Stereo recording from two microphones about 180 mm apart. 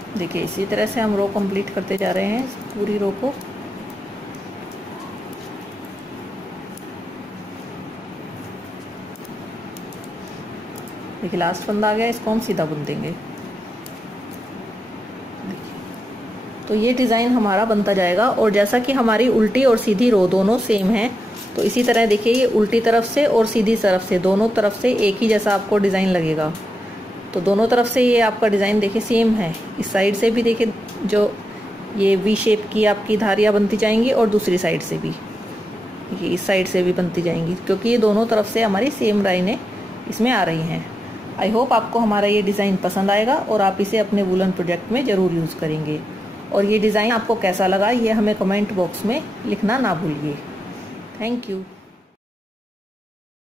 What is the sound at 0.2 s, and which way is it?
A woman's voice, 10° right (ahead or behind).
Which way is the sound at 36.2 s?
5° right (ahead or behind).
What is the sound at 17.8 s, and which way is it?
Speech, 15° right (ahead or behind).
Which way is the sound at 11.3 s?
15° right (ahead or behind).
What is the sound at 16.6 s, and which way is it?
A woman's voice, 15° right (ahead or behind).